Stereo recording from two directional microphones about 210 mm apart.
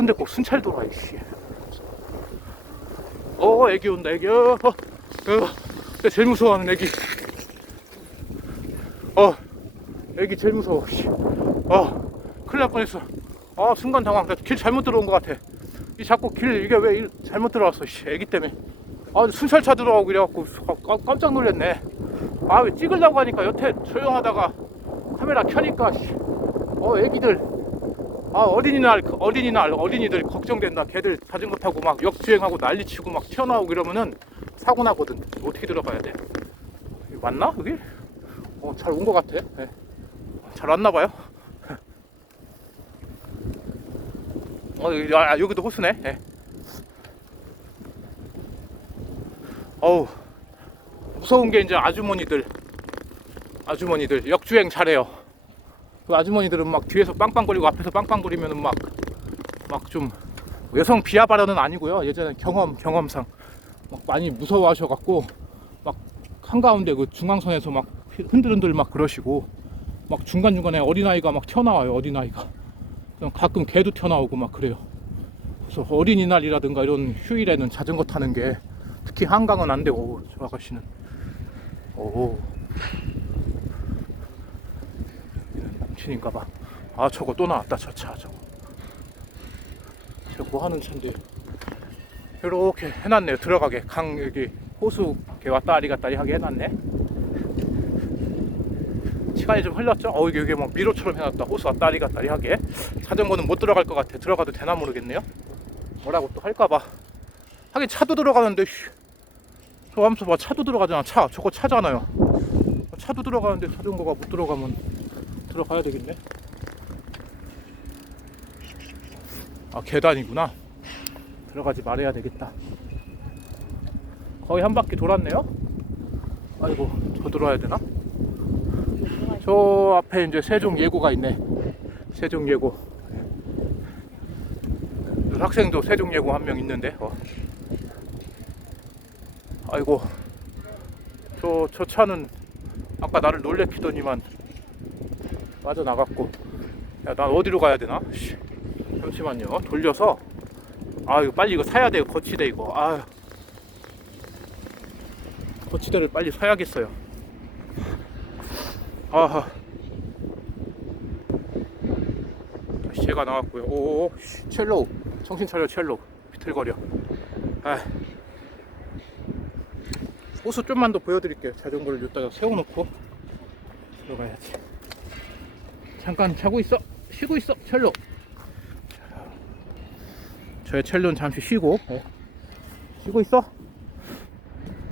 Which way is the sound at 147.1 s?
10° right (ahead or behind).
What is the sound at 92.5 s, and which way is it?
Speech, 5° left (ahead or behind).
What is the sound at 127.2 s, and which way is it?
Speech, 5° right (ahead or behind).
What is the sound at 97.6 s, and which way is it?
Vehicle, 50° left (ahead or behind).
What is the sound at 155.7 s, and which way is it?
Speech, 25° left (ahead or behind).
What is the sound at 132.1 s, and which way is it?
Speech, 5° left (ahead or behind).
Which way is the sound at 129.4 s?
5° right (ahead or behind).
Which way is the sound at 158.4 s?
5° right (ahead or behind).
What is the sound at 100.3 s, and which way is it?
Speech, 5° left (ahead or behind).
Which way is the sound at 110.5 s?
10° right (ahead or behind).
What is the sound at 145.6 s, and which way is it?
Speech, 15° right (ahead or behind).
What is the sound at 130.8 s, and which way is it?
Speech, 25° right (ahead or behind).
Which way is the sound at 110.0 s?
5° left (ahead or behind).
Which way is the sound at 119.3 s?
Centre (ahead or behind).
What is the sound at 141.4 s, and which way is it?
Speech, 5° left (ahead or behind).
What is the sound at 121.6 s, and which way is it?
Speech, 15° right (ahead or behind).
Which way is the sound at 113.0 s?
Centre (ahead or behind).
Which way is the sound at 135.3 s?
Centre (ahead or behind).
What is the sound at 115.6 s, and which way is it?
Speech, 25° left (ahead or behind).